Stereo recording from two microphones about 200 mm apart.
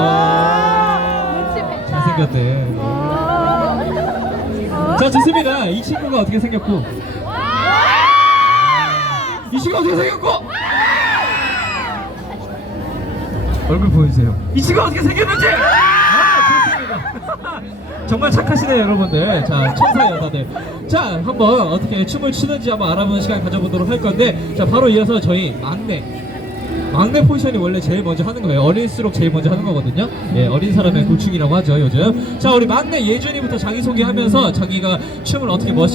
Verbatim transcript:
잘생겼대. 자, 좋습니다. 이 친구가 어떻게 생겼고, 이 친구가 어떻게 생겼고, 얼굴 보여주세요. 이 친구가 어떻게 생겼는지. 아, 좋습니다. 정말 착하시네요, 여러분들. 자, 천사예요, 다들. 자, 한번 어떻게 춤을 추는지 한번 알아보는 시간 가져보도록 할 건데, 자, 바로 이어서 저희 막내. 막내 포지션이 원래 제일 먼저 하는 거예요. 어릴수록 제일 먼저 하는 거거든요. 예, 어린 사람의 고충이라고 하죠, 요즘. 자, 우리 막내 예준이부터 자기소개하면서 자기가 춤을 어떻게 멋있게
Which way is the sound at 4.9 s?
30° right (ahead or behind).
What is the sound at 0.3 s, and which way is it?
Crowd, 40° left (ahead or behind).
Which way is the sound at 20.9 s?
25° right (ahead or behind).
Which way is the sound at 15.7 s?
45° left (ahead or behind).